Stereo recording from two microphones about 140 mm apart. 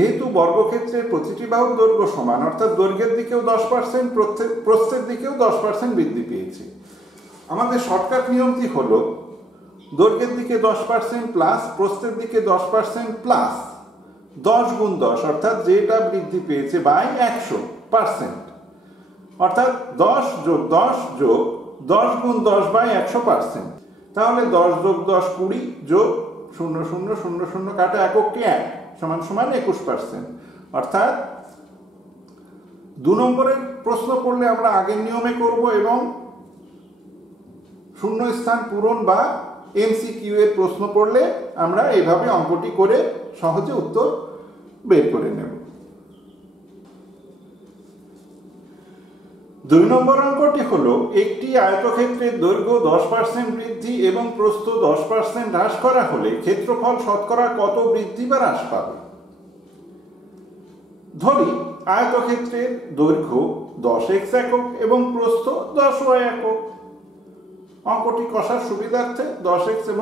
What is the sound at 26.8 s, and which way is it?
A man's voice, centre (ahead or behind).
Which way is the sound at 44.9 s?
Centre (ahead or behind).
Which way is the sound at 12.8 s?
Centre (ahead or behind).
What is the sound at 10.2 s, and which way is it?
A man's voice, centre (ahead or behind).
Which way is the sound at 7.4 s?
Centre (ahead or behind).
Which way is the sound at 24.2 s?
Centre (ahead or behind).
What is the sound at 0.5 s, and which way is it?
A man's voice, centre (ahead or behind).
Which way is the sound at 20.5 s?
20° right (ahead or behind).